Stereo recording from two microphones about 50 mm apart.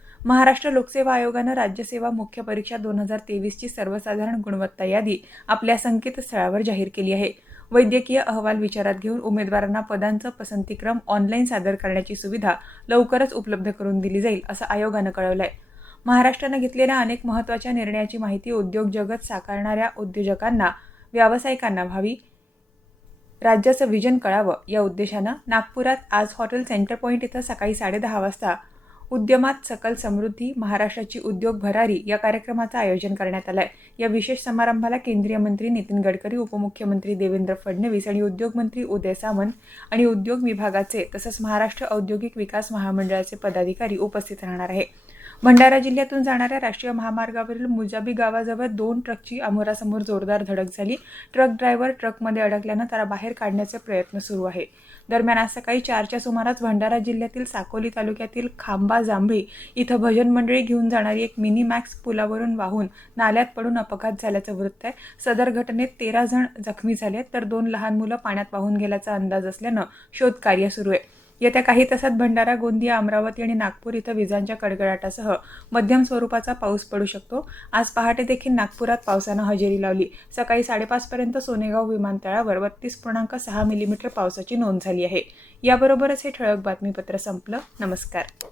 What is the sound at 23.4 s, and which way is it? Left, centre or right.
A woman's voice, right.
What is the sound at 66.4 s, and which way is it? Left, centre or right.
Speech, right.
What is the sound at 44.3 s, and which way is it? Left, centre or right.
A woman's voice, right.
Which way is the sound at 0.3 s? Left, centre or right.
Right.